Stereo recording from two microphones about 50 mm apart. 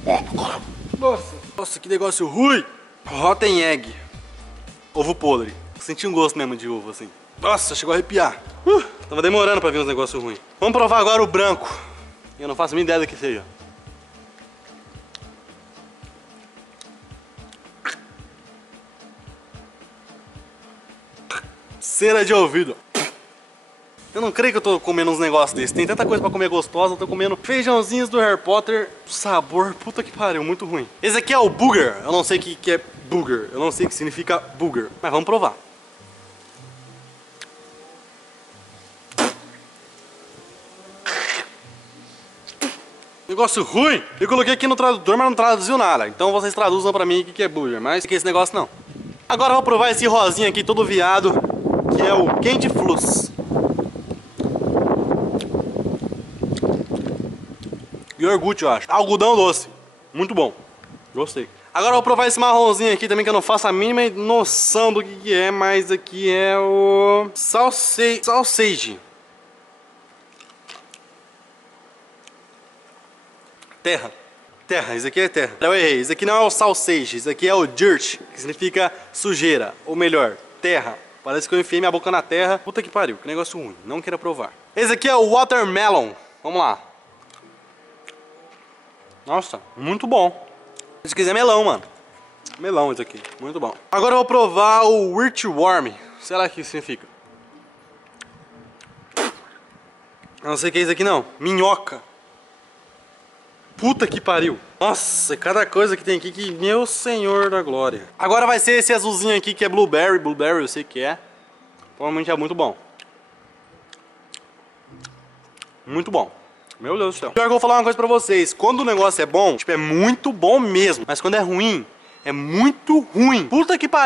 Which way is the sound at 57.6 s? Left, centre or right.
Centre.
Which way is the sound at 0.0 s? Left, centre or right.
Centre.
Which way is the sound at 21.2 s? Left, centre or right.
Centre.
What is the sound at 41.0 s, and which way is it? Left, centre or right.
Insect, centre.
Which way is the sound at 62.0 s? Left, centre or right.
Centre.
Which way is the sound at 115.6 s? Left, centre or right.
Centre.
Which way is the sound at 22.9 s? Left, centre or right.
Right.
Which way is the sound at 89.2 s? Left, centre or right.
Centre.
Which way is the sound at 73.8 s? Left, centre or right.
Centre.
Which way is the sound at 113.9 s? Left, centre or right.
Centre.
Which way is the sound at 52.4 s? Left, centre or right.
Centre.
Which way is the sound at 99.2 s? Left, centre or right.
Centre.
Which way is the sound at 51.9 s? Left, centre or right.
Centre.